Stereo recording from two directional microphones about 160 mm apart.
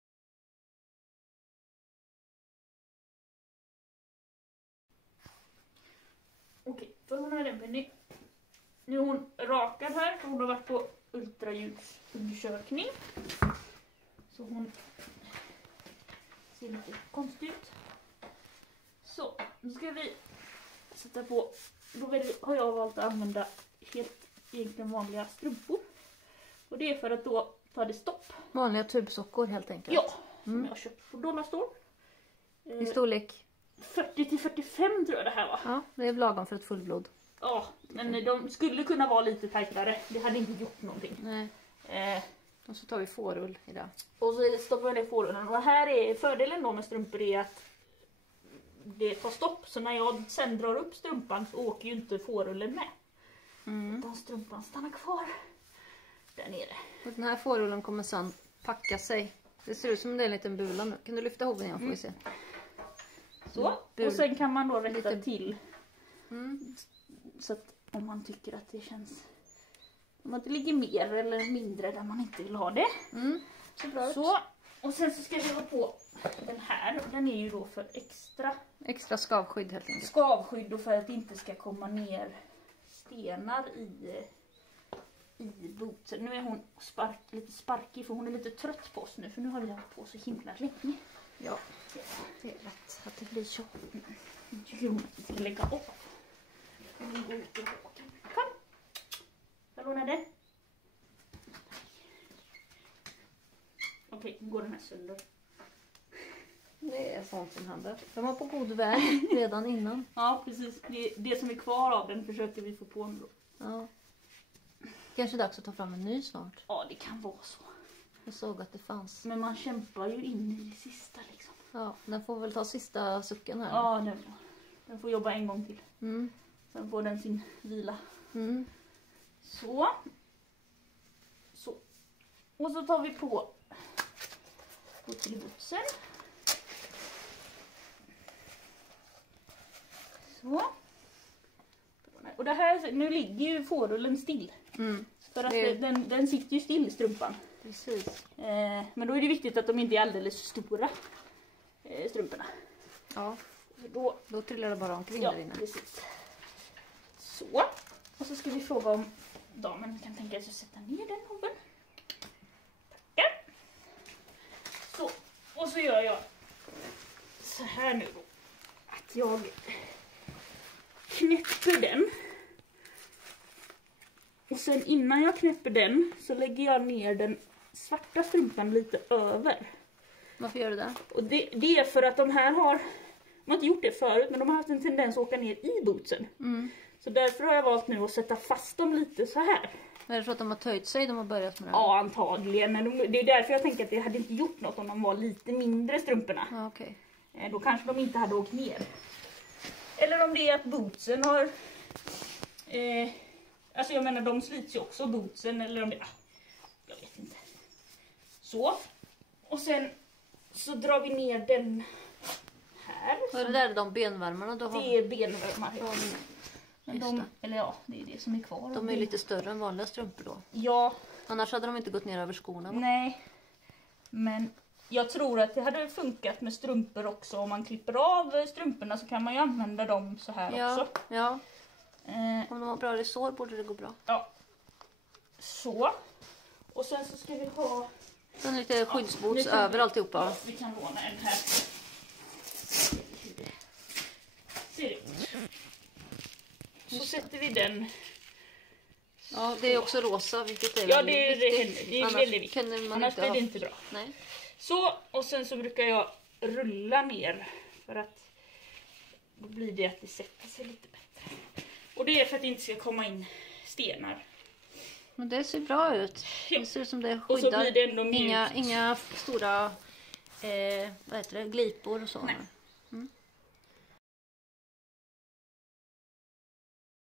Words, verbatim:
Okej, då har jag den nu. Nu är hon rakad här, för hon har varit på ultraljudsundersökning. Så hon ser lite konstigt ut. Så, nu ska vi sätta på, då har jag valt att använda helt egentligen vanliga strumpor. Och det är för att då tar det stopp. Vanliga tubsockor helt enkelt. Ja, som mm. jag har köpt på Dollarstore. I storlek? fyrtio till fyrtiofem tror jag det här var. Ja, det är lagom för ett fullblod. Ja, men de skulle kunna vara lite tajtare. Det hade inte gjort någonting. Nej. Eh. Och så tar vi fårull idag. Och så stoppar vi ner fårullen. Och här är fördelen då med strumpor är att det tar stopp. Så när jag sen drar upp strumpan så åker ju inte fårullen med. Mm. Utan strumpan stannar kvar där nere. Och den här fårullen kommer sen packa sig. Det ser ut som det är en liten bula nu. Kan du lyfta hoven igen får vi se. Så, Bul. Och sen kan man då rätta lite till. Mm. Så att om man tycker att det känns, om att det ligger mer eller mindre där man inte vill ha det. Mm. Så bra. Så, och sen så ska vi ha på den här. Den är ju då för extra. Extra skavskydd helt enkelt. Skavskydd och för att det inte ska komma ner stenar i, i boten. Nu är hon spark, lite sparkig för hon är lite trött på oss nu. För nu har vi haft på så himla länge. Ja, det är lätt att det blir så. Jag tycker hon ska lägga av. Hon går ut och åker. Kom! Jag lånar den. Okej, nu går den här sönder. Det är sånt som händer. De var på god väg redan innan. Ja, precis. Det, det som är kvar av den försöker vi få på nu då. Ja. Kanske dags att ta fram en ny snart. Ja, det kan vara så. Jag såg att det fanns. Men man kämpar ju in i det sista liksom. Ja, den får väl ta sista sucken här. Ja, den får, den får jobba en gång till. Mm. Sen får den sin vila. Mm. Så. Så. Och så tar vi på putelibutsen. Så. Och det här, nu ligger ju fårullen still. Mm. För att det... den, den sitter ju still i strumpan. Precis. Eh, men då är det viktigt att de inte är alldeles stora eh, strumporna. Ja, då, då trillar det bara omkring ja, där inne. Precis. Så. Och så ska vi fråga om damen kan tänka sig att sätta ner den hoven. Tackar. Så. Och så gör jag så här nu då. Att jag knäpper den. Och sen innan jag knäpper den så lägger jag ner den svarta strumpan lite över. Varför gör du det? Och det, det är för att de här har, de har inte gjort det förut, men de har haft en tendens att åka ner i bootsen. Mm. Så därför har jag valt nu att sätta fast dem lite så här. Är det så att de har töjt sig, de har börjat med det? Ja, antagligen. Men de, det är därför jag tänker att det hade inte gjort något om de var lite mindre strumporna. Ja, okej. Då kanske de inte hade åkt ner. Eller om det är att bootsen har... Eh, alltså jag menar, de slits ju också, bootsen, eller om det... Jag vet inte. Så. Och sen så drar vi ner den här. Och det där är de benvärmarna du har? Det är benvärmar. Ja. Men de, eller ja, det är det som är kvar. De är lite större än vanliga strumpor då. Ja. Annars hade de inte gått ner över skorna. Va? Nej. Men jag tror att det hade funkat med strumpor också. Om man klipper av strumporna så kan man ju använda dem så här ja. också. Ja. Eh, Om de har bra resår borde det gå bra. Ja. Så. Och sen så ska vi ha... Den lite skyddsboots ja, över alltihopa. Ja, vi kan låna en här. Ser det ut. Så sätter vi den. Ja, det är också rosa, vilket är ja, det är viktigt. Det är annars väldigt viktigt. Annars blir det inte bra. Nej. Så, och sen så brukar jag rulla ner för att då blir det att det sätter sig lite bättre. Och det är för att det inte ska komma in stenar. Men det ser bra ut. Det ser ut som det skyddar. Och så blir det ändå mjukt. Inga, inga stora eh, vad heter det, glipor och så. Nej. Mm.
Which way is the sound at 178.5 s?
90° left.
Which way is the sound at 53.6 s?
20° left (ahead or behind).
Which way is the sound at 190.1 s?
20° left (ahead or behind).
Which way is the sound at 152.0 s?
25° left (ahead or behind).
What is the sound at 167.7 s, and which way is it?
Speech, 20° left (ahead or behind).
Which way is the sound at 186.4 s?
20° left (ahead or behind).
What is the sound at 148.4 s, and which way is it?
Speech, 25° left (ahead or behind).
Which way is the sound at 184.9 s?
85° left.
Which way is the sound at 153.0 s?
20° left (ahead or behind).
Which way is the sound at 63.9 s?
20° left (ahead or behind).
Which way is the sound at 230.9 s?
10° left (ahead or behind).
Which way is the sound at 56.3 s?
15° left (ahead or behind).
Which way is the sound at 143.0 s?
15° left (ahead or behind).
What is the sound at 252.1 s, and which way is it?
A woman's voice, 10° right (ahead or behind).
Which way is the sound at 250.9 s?
50° left (ahead or behind).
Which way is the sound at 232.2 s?
10° left (ahead or behind).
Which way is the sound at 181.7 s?
90° left.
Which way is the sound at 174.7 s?
90° left.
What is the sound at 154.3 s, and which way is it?
Speech, 15° left (ahead or behind).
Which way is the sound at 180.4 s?
15° left (ahead or behind).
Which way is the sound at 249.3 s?
Centre (ahead or behind).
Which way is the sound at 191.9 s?
60° left (ahead or behind).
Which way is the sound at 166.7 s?
10° left (ahead or behind).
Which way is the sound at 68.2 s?
20° left (ahead or behind).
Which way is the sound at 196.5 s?
20° left (ahead or behind).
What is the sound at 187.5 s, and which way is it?
Speech, 85° left.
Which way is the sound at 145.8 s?
25° left (ahead or behind).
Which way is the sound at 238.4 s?
5° left (ahead or behind).